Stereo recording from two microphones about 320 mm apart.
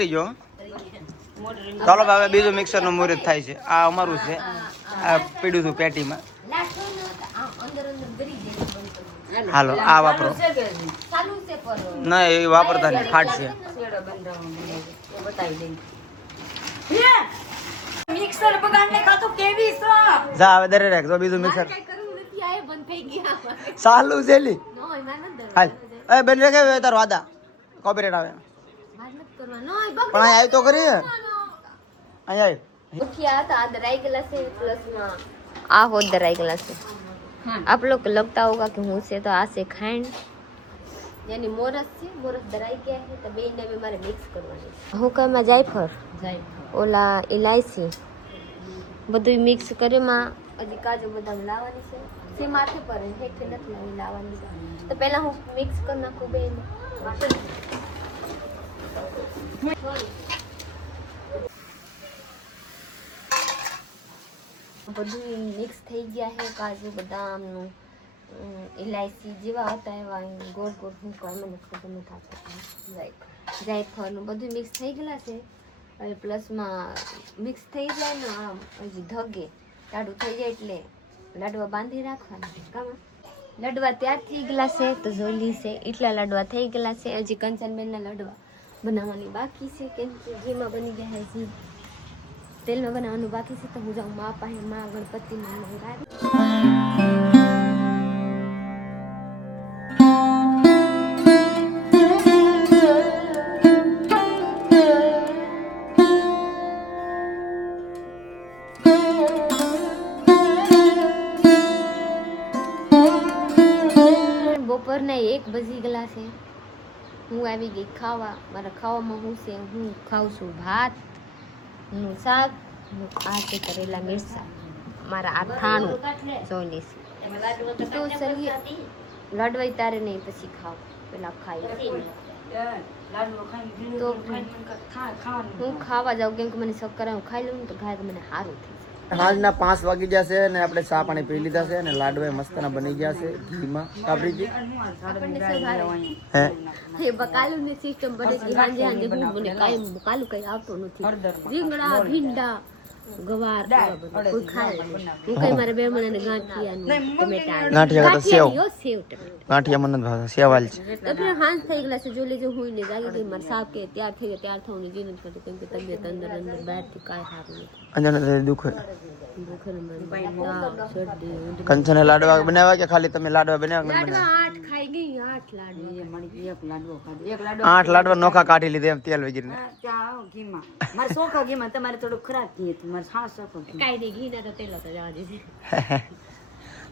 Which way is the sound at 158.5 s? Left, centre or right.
Centre.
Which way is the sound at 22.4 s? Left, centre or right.
Centre.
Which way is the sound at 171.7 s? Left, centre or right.
Centre.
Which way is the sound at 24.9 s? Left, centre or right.
Centre.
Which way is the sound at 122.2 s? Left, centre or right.
Centre.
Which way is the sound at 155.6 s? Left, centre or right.
Centre.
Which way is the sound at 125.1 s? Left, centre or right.
Centre.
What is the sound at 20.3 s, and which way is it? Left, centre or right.
A man's voice, centre.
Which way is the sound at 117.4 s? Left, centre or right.
Centre.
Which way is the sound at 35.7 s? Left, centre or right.
Centre.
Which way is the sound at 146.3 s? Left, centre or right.
Centre.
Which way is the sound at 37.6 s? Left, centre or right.
Centre.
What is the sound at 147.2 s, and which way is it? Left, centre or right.
A woman's voice, centre.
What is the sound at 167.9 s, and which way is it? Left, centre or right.
A man's voice, centre.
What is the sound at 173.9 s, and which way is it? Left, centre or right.
A woman's voice, right.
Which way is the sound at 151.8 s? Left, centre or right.
Centre.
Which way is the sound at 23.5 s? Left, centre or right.
Centre.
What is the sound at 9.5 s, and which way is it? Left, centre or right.
Speech, centre.